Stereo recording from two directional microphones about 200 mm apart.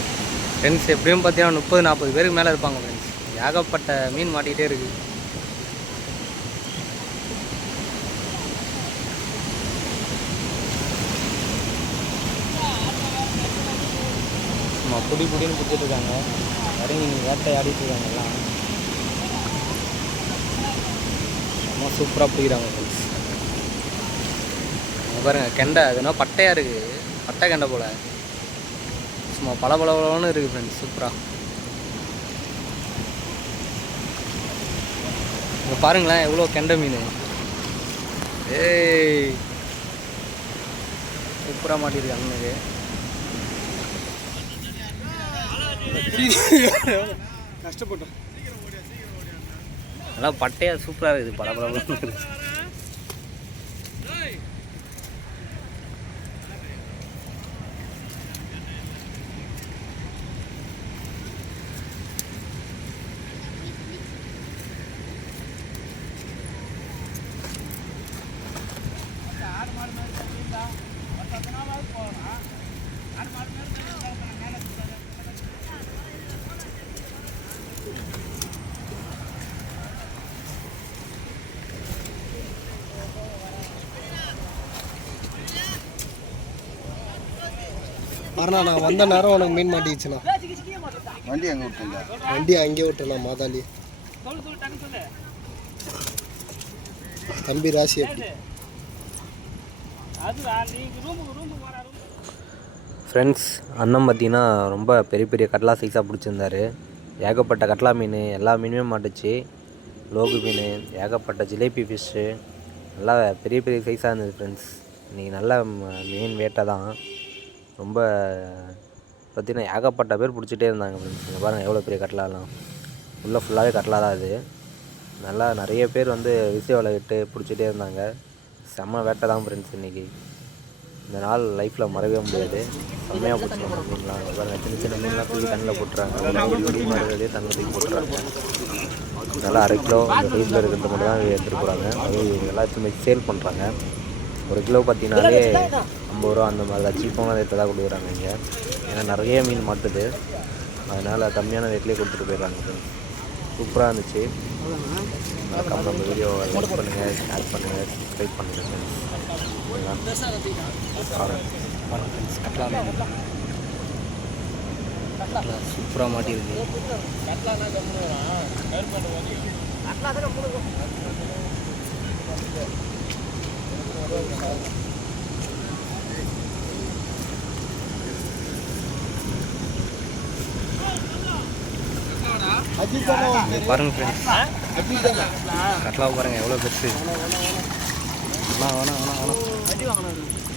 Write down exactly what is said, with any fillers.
Friends எப்படியும் பார்த்தீங்கன்னா முப்பது நாற்பது பேருக்கு மேலே இருப்பாங்க ஃப்ரெண்ட்ஸ். ஏகப்பட்ட மீன் மாட்டிக்கிட்டே இருக்குது. சும்மா புடி புடின்னு பிடிச்சிட்டு இருக்காங்க. இறங்கி வேட்டை ஆடிட்டு இருக்காங்க எல்லாம். சும்மா சூப்பராக பிடிக்கிறாங்க ஃப்ரெண்ட்ஸ். பாருங்கள் கெண்டை அதுனா பட்டையாக இருக்குது. பட்டை கெண்டை போல் சும்மா பல பலன்னு இருக்குது ஃப்ரெண்ட்ஸ். சூப்பராக இங்கே பாருங்களேன் எவ்வளோ கெண்டை மீன். ஏய் சூப்பராக மாட்டிருக்கு அண்ணனுக்கு. கஷ்டப்பட்டோம். நல்லா பட்டையாக சூப்பராக இருக்குது. பல பலன்னு அண்ணா. நான் வந்த நேரம் உனக்கு மீன் மாட்டிச்சுண்ணா. வண்டி அங்கே விட்டுல வண்டி அங்கே விட்டுண்ணா மாதாளி. தம்பி ராசி எப்படி ஃப்ரெண்ட்ஸ்? அண்ணன் பார்த்தீங்கன்னா ரொம்ப பெரிய பெரிய கட்லா சைஸாக பிடிச்சிருந்தாரு. ஏகப்பட்ட கட்லா மீன் எல்லா மீனுமே மாட்டுச்சு. லோகு மீன், ஏகப்பட்ட ஜிலேபி ஃபிஷ்ஷு, நல்லா பெரிய பெரிய சைஸாக இருந்தது ஃப்ரெண்ட்ஸ். இன்றைக்கி நல்ல மீன் வேட்டை தான். ரொம்ப பார்த்திங்கன்னா ஏகப்பட்ட பேர் பிடிச்சிட்டே இருந்தாங்க ஃப்ரெண்ட்ஸ். இங்கே பாருங்கள் எவ்வளோ பெரிய கட்லாலாம். உள்ளே ஃபுல்லாகவே கட்லா தான் அது. நல்லா நிறைய பேர் வந்து விசை வலை விட்டு பிடிச்சிட்டே இருந்தாங்க. செம்ம வேட்டை தான் ஃப்ரெண்ட்ஸ். இன்றைக்கி இந்த நாள் லைஃப்பில் மறவே முடியாது. செம்மையாக பிடிச்சிருவாங்க மீன்லாம். பாருங்கள் சின்ன சின்ன மீன்லாம் தூக்கி தண்ணியில் போட்டுறாங்க. ஓடி மாறுறதே தண்ணியில் தூக்கி போட்டுறாங்க. நல்லா அரை கிலோ அந்த சைஸில் இருக்கிறது மட்டும் தான் எடுத்துகிட்டு போகிறாங்க. அது எல்லாத்தையுமே சேல் பண்ணுறாங்க. ஒரு கிலோ பார்த்தீங்கன்னாலே ஐம்பது ரூபா அந்த மாதிரி தான் சீப்பான ரேட்டில் தான் கொடுக்குறாங்க இங்கே. ஏன்னா நிறைய மீன் மாட்டுது, அதனால் கம்மியான ரேட்லேயே கொடுத்துட்டு போயிடுறாங்க. சூப்பராக இருந்துச்சு. மறக்காம நம்ம வீடியோ லைக் பண்ணுங்கள், ஷேர் பண்ணுங்கள், சப்ஸ்கிரைப் பண்ணுங்கள். சூப்பராக மாட்டிருக்கு. பாருங்க ஃப்ரெண்ட்ஸ், கட்லா பாருங்க எவ்வளோ பெருசு. வேணா வேணா வேணா வேணா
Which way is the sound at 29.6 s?
15° left (ahead or behind).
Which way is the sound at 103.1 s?
20° right (ahead or behind).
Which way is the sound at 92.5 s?
45° left (ahead or behind).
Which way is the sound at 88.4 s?
45° left (ahead or behind).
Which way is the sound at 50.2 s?
Centre (ahead or behind).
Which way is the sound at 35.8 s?
15° left (ahead or behind).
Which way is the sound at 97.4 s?
45° left (ahead or behind).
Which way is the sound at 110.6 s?
15° right (ahead or behind).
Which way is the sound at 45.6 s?
40° left (ahead or behind).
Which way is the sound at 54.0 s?
45° left (ahead or behind).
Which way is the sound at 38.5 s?
15° left (ahead or behind).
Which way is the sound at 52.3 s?
35° left (ahead or behind).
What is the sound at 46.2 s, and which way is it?
Speech, 55° left (ahead or behind).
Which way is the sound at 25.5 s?
15° left (ahead or behind).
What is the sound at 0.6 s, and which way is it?
Speech, 10° left (ahead or behind).